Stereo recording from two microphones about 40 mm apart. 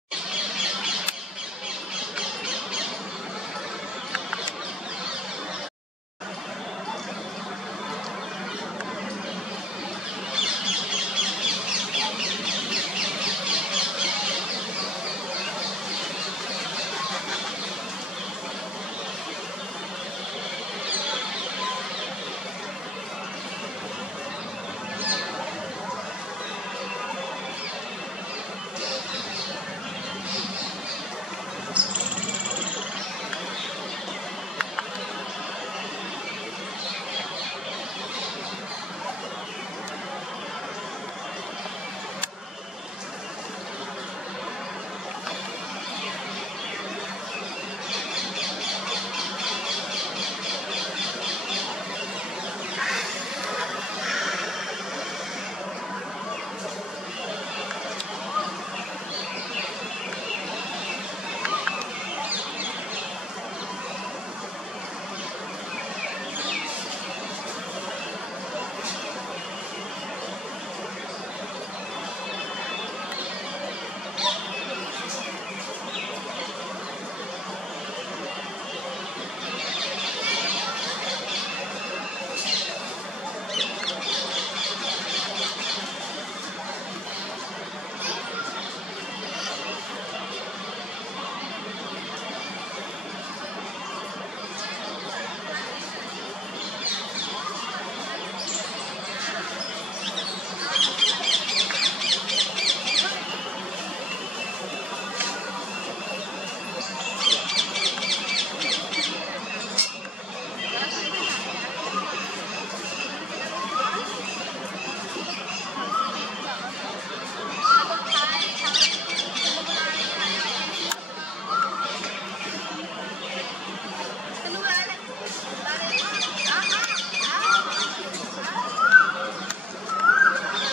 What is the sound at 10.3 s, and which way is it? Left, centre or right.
Bird, right.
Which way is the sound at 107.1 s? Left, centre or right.
Centre.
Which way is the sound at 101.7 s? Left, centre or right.
Centre.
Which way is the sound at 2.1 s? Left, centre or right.
Right.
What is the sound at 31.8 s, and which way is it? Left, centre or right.
Bird, right.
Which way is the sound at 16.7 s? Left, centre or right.
Centre.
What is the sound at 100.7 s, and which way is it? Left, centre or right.
Bird, centre.